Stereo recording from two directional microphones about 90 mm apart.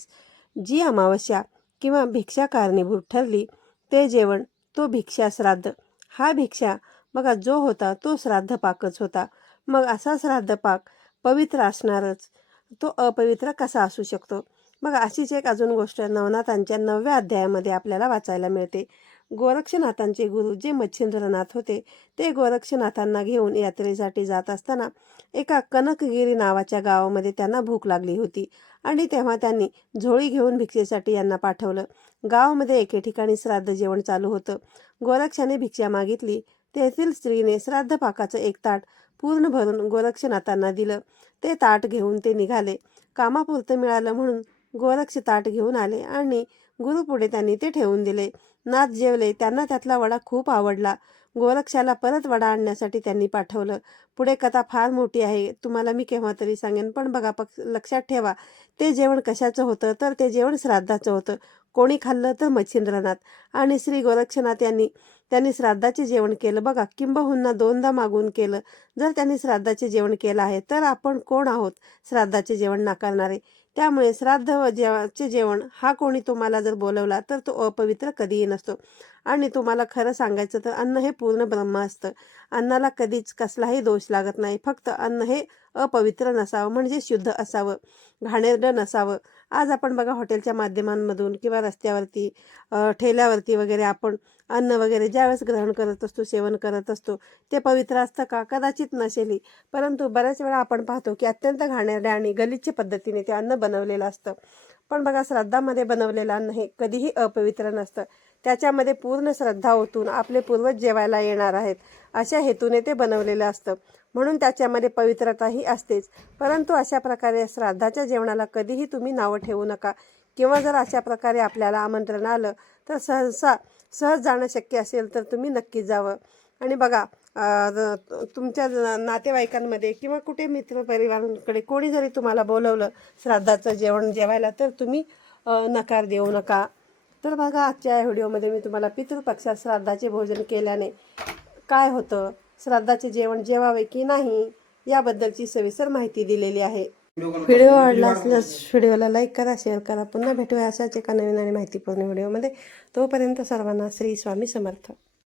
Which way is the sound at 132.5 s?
40° left (ahead or behind).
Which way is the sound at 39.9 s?
40° left (ahead or behind).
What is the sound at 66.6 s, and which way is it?
A woman's voice, 45° left (ahead or behind).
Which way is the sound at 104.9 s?
25° left (ahead or behind).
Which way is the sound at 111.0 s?
25° left (ahead or behind).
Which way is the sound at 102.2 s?
15° left (ahead or behind).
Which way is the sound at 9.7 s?
45° left (ahead or behind).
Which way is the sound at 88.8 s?
45° left (ahead or behind).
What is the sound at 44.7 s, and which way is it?
Speech, 45° left (ahead or behind).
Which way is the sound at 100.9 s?
45° left (ahead or behind).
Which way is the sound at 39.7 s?
30° left (ahead or behind).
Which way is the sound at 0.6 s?
50° left (ahead or behind).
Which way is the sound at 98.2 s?
25° left (ahead or behind).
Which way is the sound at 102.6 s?
30° left (ahead or behind).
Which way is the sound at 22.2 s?
55° left (ahead or behind).